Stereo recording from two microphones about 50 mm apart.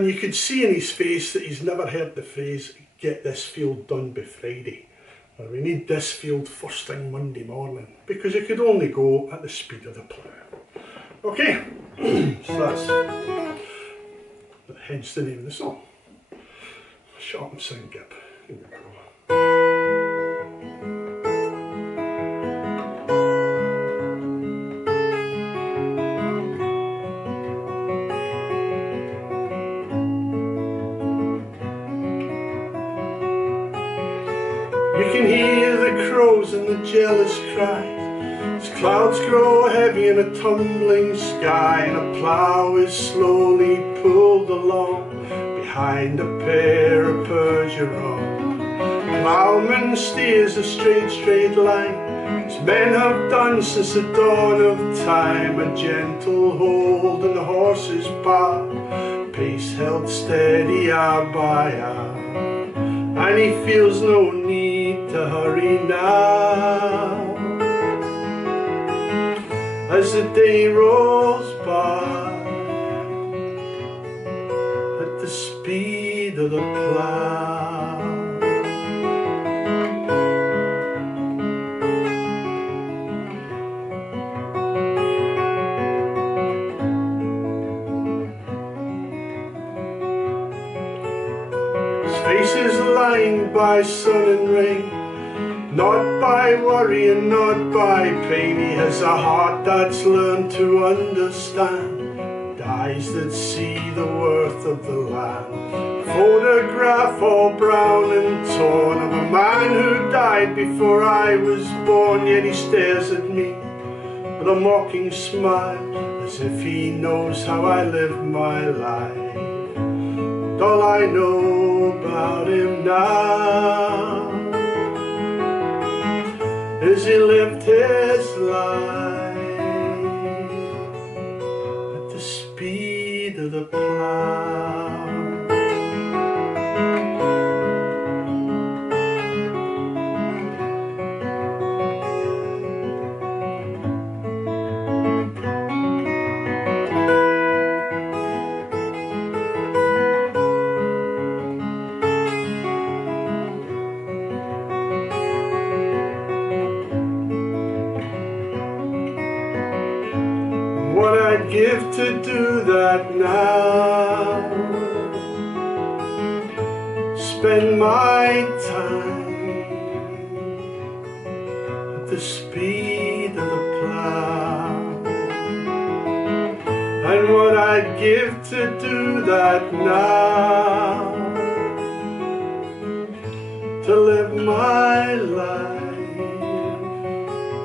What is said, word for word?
You could see in his face that he's never heard the phrase, get this field done by Friday, or we need this field first thing Monday morning, because it could only go at the speed of the plough. Okay, so that's hence the name of the song. Shut up and sing, Gib. Here we go. You can hear the crows and the jealous cries as clouds grow heavy in a tumbling sky, and a plough is slowly pulled along behind a pair of Percherons. Ploughman steers a straight, straight line, as men have done since the dawn of time. A gentle hold and the horse's power, pace held steady hour by hour, and he feels no need to hurry now. As the day rolls by at the speed of the plough, his face is lined by sun and rain, not by worry and not by pain. He has a heart that's learned to understand, eyes that see the worth of the land. Photograph all brown and torn of a man who died before I was born, yet he stares at me with a mocking smile, as if he knows how I live my life. And all I know about him now is he lived his life at the speed of the plough. What I'd give to do that now, spend my time at the speed of the plough. And what I'd give to do that now, to live my life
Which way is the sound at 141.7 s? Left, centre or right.
Centre.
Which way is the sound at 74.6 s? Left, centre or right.
Centre.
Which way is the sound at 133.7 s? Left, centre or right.
Centre.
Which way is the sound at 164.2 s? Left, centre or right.
Centre.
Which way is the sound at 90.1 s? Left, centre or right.
Centre.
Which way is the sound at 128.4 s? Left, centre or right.
Centre.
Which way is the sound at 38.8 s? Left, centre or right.
Centre.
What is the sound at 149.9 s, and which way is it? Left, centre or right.
Music, centre.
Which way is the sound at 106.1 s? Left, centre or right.
Centre.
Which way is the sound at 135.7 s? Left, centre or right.
Centre.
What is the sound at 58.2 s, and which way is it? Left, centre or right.
Music, right.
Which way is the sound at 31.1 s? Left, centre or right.
Centre.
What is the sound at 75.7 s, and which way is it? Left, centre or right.
Music, centre.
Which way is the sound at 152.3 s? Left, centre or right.
Centre.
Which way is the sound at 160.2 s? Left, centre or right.
Centre.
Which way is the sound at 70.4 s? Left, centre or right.
Centre.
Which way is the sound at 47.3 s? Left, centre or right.
Centre.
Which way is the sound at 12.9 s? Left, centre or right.
Centre.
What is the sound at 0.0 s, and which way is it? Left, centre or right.
A man's voice, centre.